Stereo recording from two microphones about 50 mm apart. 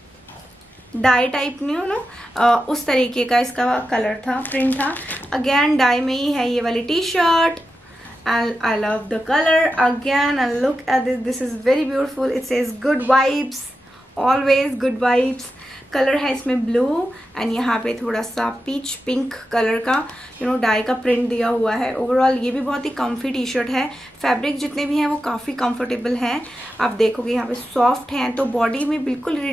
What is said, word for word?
Die type नहीं हो ना, उस तरीके का इसका कलर था, प्रिंट था। अगेन डाई में ही है ये वाली T shirt and I love the color again, and look at this, this is very beautiful. It says good vibes, always good vibes. Colour है इसमें ब्लू एंड यहाँ पे थोड़ा सा पीच पिंक कलर का यू नो डाई का print दिया हुआ है। ओवरऑल ये भी बहुत ही कम्फी टी शर्ट है। फैब्रिक जितने भी हैं वो काफ़ी कंफर्टेबल हैं। आप देखोगे यहाँ पे सॉफ्ट हैं, तो बॉडी में बिल्कुल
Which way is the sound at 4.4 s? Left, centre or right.
Left.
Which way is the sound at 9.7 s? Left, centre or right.
Left.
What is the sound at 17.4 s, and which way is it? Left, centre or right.
A woman's voice, centre.